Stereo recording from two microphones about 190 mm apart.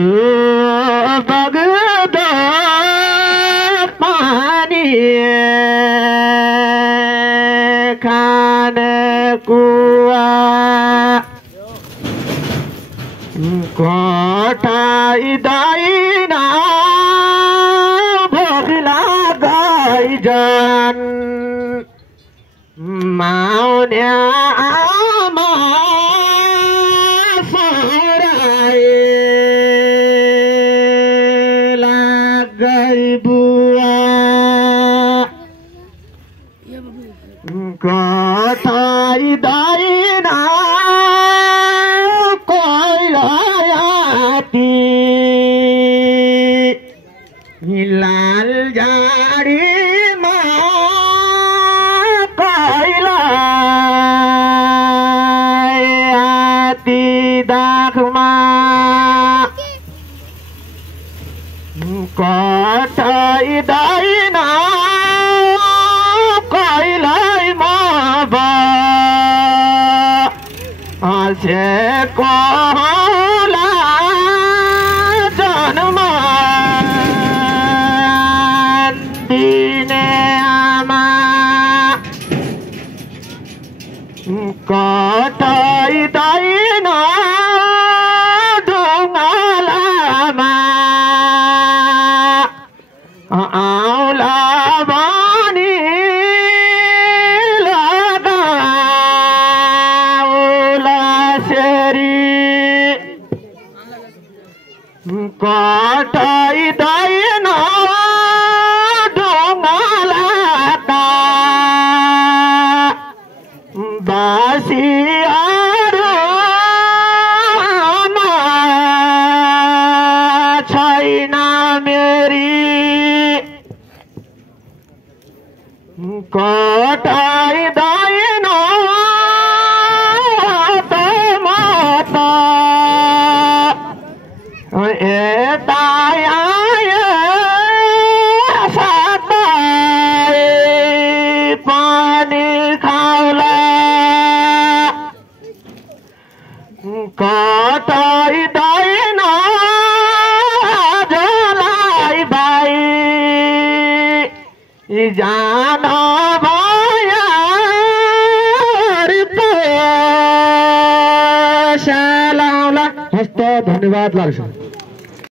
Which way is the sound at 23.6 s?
5° left (ahead or behind).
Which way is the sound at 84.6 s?
5° right (ahead or behind).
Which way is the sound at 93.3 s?
5° right (ahead or behind).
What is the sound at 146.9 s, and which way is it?
Mantra, 5° right (ahead or behind).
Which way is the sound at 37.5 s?
15° left (ahead or behind).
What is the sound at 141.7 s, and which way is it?
Music, 5° right (ahead or behind).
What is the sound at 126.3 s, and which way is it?
Music, 5° right (ahead or behind).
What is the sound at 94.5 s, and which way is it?
Music, 5° right (ahead or behind).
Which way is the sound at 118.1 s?
5° right (ahead or behind).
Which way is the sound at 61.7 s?
10° right (ahead or behind).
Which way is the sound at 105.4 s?
5° right (ahead or behind).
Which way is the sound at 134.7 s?
5° right (ahead or behind).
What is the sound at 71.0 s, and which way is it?
Music, 5° right (ahead or behind).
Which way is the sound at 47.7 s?
65° right (ahead or behind).